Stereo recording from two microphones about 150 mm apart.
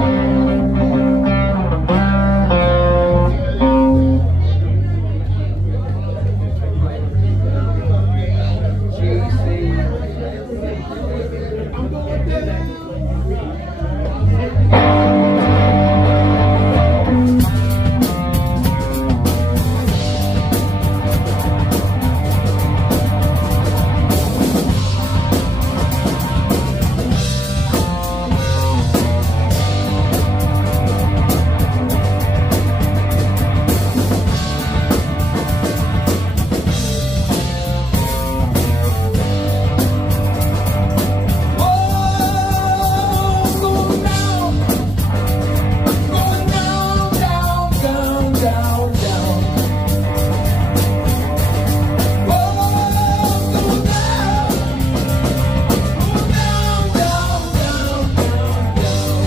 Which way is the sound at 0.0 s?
25° left (ahead or behind).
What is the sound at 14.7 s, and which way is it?
Music, 25° left (ahead or behind).